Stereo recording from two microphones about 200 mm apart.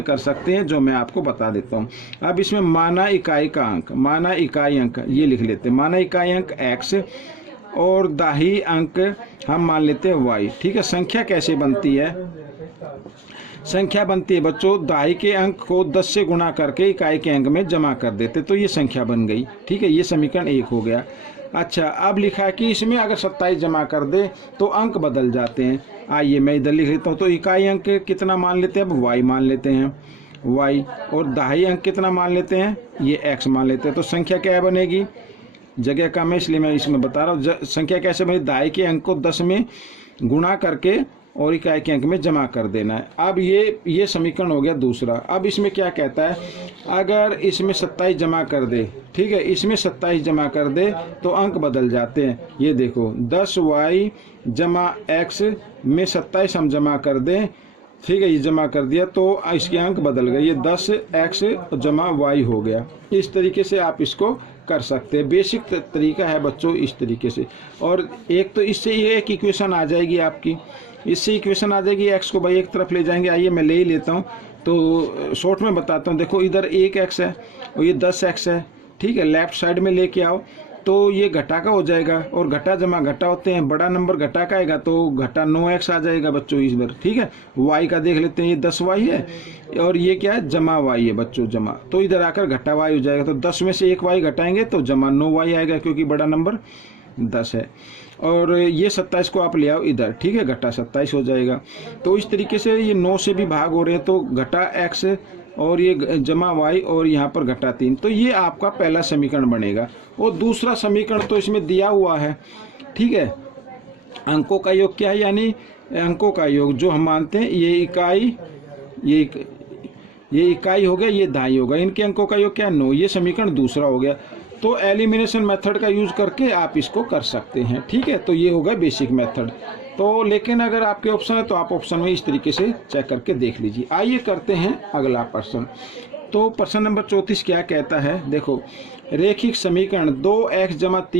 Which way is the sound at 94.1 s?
40° left (ahead or behind).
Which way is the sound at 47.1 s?
35° left (ahead or behind).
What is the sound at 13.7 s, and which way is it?
Speech, 40° left (ahead or behind).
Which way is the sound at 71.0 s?
35° left (ahead or behind).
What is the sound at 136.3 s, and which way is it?
Speech, 40° left (ahead or behind).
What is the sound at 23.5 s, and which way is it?
Speech, 25° left (ahead or behind).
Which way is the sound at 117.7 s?
35° left (ahead or behind).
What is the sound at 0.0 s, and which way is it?
Speech, 50° left (ahead or behind).